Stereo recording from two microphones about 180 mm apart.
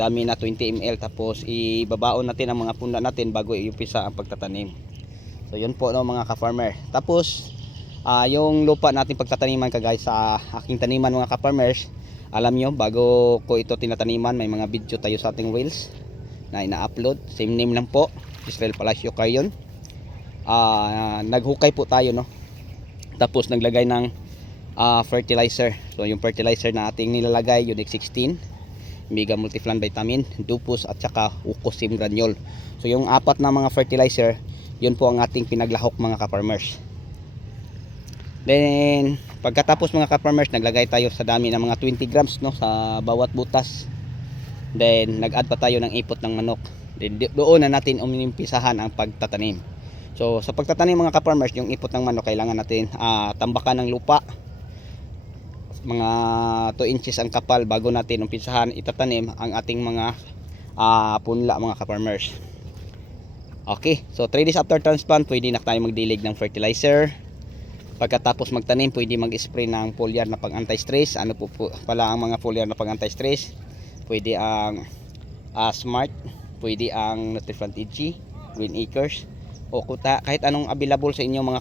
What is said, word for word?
dami na twenty milliliters, tapos ibabaon natin ang mga punda natin bago i-umpisa ang pagtatanim. So yun po no mga ka-farmer. Tapos uh, yung lupa natin pagtataniman ka guys, sa aking taniman mga ka-farmers, alam nyo bago ko ito tinataniman may mga video tayo sa ating reels na ina-upload, same name lang po, Israel Palacio Carrion. Uh, naghukay po tayo no, tapos naglagay ng uh, fertilizer. So yung fertilizer na ating nilalagay, Unique sixteen, Mega Multiplan Vitamin, Dupus at saka Ucosim Granule. So yung apat na mga fertilizer, yun po ang ating pinaglahok mga ka-farmers. Then pagkatapos mga ka-farmers, naglagay tayo sa dami ng mga twenty grams no sa bawat butas. Then nag-add pa tayo ng ipot ng manok. Then doon na natin umimpisahan ang pagtatanim. So sa pagtatanim mga ka-farmers, yung ipot ng manok kailangan natin uh, tambakan ng lupa. Mga two inches ang kapal bago natin umpisahan itatanim ang ating mga uh, punla mga ka-farmers. Okay, so three days after transplant, pwede na tayo magdilig ng fertilizer. Pagkatapos magtanim, pwede mag-spray ng foliar na pang anti-stress. Ano po, po pala ang mga foliar na pang anti-stress? Pwede ang uh, Smart, pwede ang Nutriplant E G, Green Acres, o kuta, kahit anong available sa inyo mga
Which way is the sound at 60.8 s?
40° left (ahead or behind).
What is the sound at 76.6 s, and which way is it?
Speech, 5° left (ahead or behind).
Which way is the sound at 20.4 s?
20° left (ahead or behind).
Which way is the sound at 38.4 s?
15° left (ahead or behind).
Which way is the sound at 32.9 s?
25° left (ahead or behind).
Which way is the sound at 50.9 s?
5° left (ahead or behind).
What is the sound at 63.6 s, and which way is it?
Speech, 15° left (ahead or behind).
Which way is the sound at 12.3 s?
10° left (ahead or behind).